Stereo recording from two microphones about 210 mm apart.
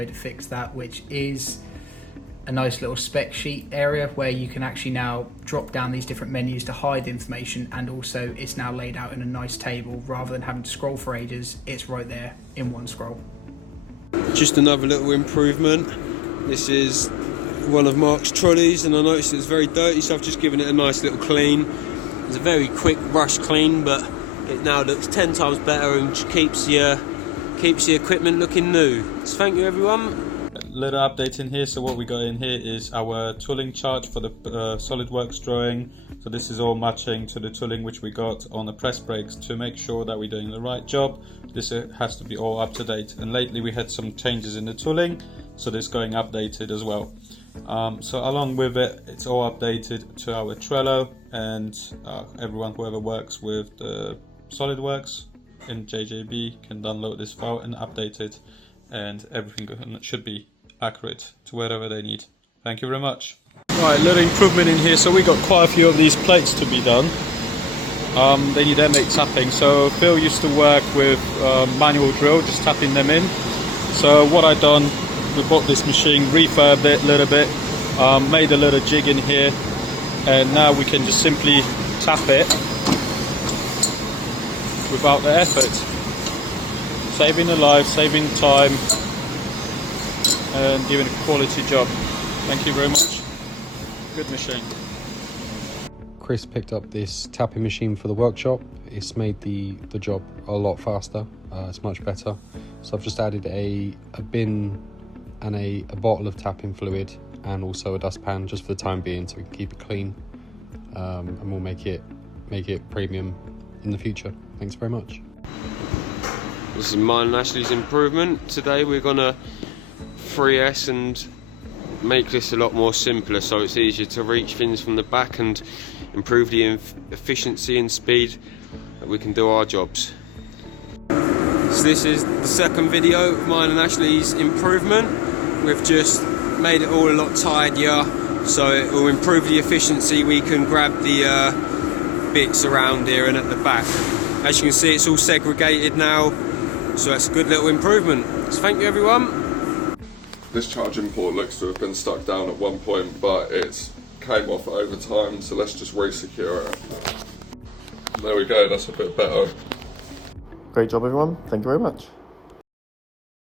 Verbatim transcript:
to fix that, which is a nice little spec sheet area where you can actually now drop down these different menus to hide information, and also it's now laid out in a nice table rather than having to scroll for ages. It's right there in one scroll. Just another little improvement. This is one of Mark's trolleys, and I noticed it's very dirty, so I've just given it a nice little clean. It's a very quick brush clean, but it now looks ten times better and keeps your keeps the equipment looking new. So thank you everyone. Little updates in here. So what we got in here is our tooling chart for the uh, SolidWorks drawing. So this is all matching to the tooling which we got on the press brakes to make sure that we're doing the right job. This has to be all up to date, and lately we had some changes in the tooling, so this is going updated as well. Um, so along with it, it's all updated to our Trello, and uh, everyone whoever works with the SolidWorks in J J B can download this file and update it, and everything should be accurate to wherever they need. Thank you very much. Right, little improvement in here. So we got quite a few of these plates to be done. Um, they need M eight tapping. So Phil used to work with uh, manual drill, just tapping them in. So what I done, we bought this machine, refurbed it a little bit, um, made a little jig in here, and now we can just simply tap it without the effort. Saving the life, saving time, and giving a quality job. Thank you very much. Good machine. Chris picked up this tapping machine for the workshop. It's made the, the job a lot faster. Uh, it's much better. So I've just added a, a bin and a, a bottle of tapping fluid, and also a dustpan just for the time being, so we can keep it clean. Um, and we'll make it make it premium in the future. Thanks very much. This is mine and Ashley's improvement. Today we're gonna three S and make this a lot more simpler, so it's easier to reach things from the back and improve the efficiency and speed that we can do our jobs. So this is the second video of mine and Ashley's improvement. We've just made it all a lot tidier, so it will improve the efficiency. We can grab the uh, bits around here and at the back. As you can see, it's all segregated now, so that's a good little improvement. So thank you everyone. This charging port looks to have been stuck down at one point, but it came off over time, so let's just re-secure it. There we go, that's a bit better. Great job everyone, thank you very much.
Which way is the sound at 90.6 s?
20° left (ahead or behind).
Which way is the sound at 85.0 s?
20° left (ahead or behind).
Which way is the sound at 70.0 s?
20° left (ahead or behind).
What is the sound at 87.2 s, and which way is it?
Speech, 20° left (ahead or behind).